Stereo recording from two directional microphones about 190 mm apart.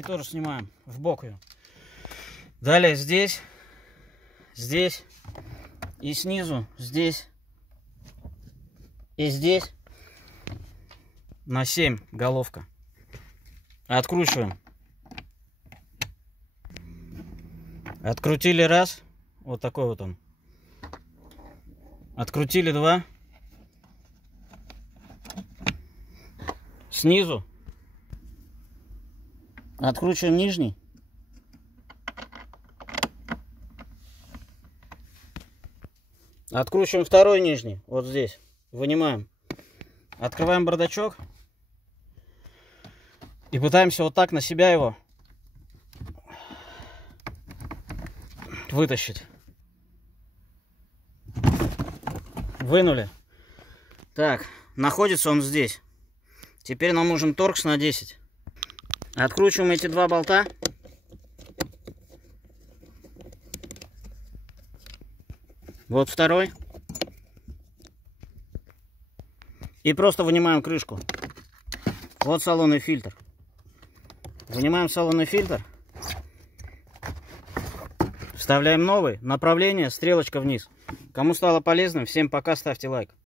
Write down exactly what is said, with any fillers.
Тоже снимаем в бок ее. Далее здесь, здесь и снизу, здесь и здесь на семь головка. Откручиваем. Открутили раз, вот такой вот он. Открутили два. Снизу. Откручиваем нижний. Откручиваем второй нижний. Вот здесь. Вынимаем. Открываем бардачок. И пытаемся вот так на себя его вытащить. Вынули. Так, находится он здесь. Теперь нам нужен торкс на десять. Откручиваем эти два болта. Вот второй. И просто вынимаем крышку. Вот салонный фильтр. Вынимаем салонный фильтр. Вставляем новый. Направление, стрелочка вниз. Кому стало полезным, всем пока, ставьте лайк.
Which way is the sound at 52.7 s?
20° left (ahead or behind).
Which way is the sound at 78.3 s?
10° left (ahead or behind).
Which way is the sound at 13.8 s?
5° left (ahead or behind).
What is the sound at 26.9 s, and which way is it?
Speech, 10° left (ahead or behind).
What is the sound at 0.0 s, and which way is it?
Speech, centre (ahead or behind).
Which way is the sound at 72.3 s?
10° left (ahead or behind).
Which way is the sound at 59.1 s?
5° right (ahead or behind).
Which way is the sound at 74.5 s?
10° left (ahead or behind).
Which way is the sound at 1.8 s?
5° left (ahead or behind).